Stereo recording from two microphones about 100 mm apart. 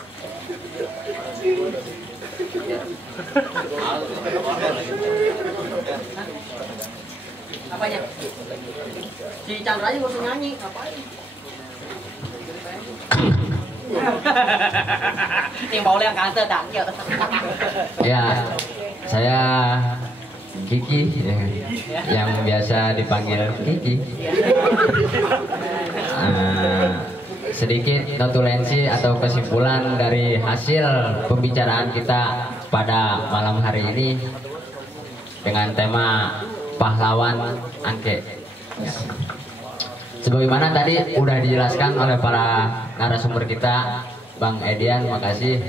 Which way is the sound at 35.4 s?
15° left (ahead or behind).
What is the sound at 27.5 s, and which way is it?
Speech, 15° left (ahead or behind).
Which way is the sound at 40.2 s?
15° left (ahead or behind).